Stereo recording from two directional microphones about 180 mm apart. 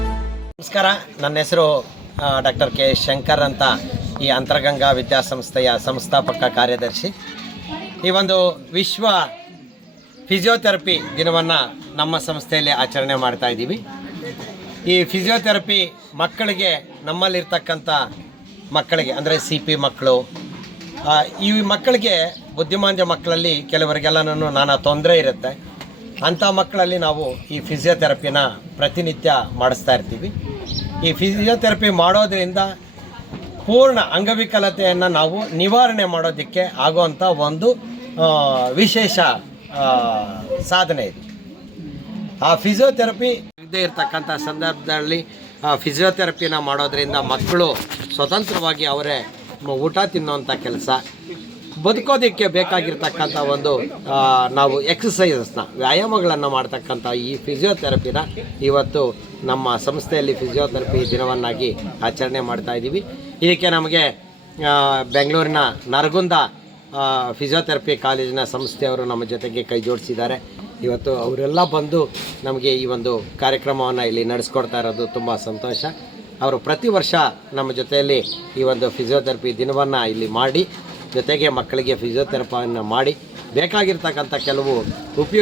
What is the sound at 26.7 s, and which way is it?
Speech, 15° left (ahead or behind).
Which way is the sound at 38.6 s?
35° left (ahead or behind).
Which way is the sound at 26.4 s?
35° left (ahead or behind).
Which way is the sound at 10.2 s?
10° left (ahead or behind).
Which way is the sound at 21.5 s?
15° left (ahead or behind).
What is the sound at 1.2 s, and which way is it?
A man's voice, 5° left (ahead or behind).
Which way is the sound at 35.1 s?
40° left (ahead or behind).